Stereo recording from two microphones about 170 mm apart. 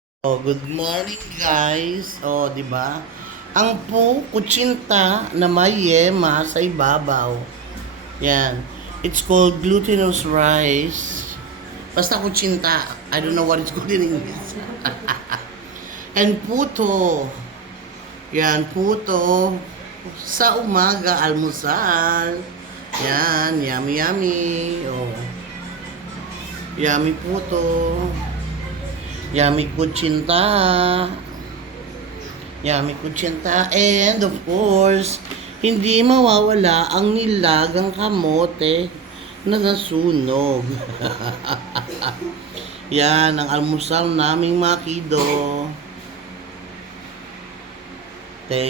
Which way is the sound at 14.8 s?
55° right (ahead or behind).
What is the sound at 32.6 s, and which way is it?
Speech, 45° right (ahead or behind).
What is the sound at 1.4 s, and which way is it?
Speech, 50° right (ahead or behind).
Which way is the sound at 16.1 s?
50° right (ahead or behind).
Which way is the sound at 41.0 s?
30° right (ahead or behind).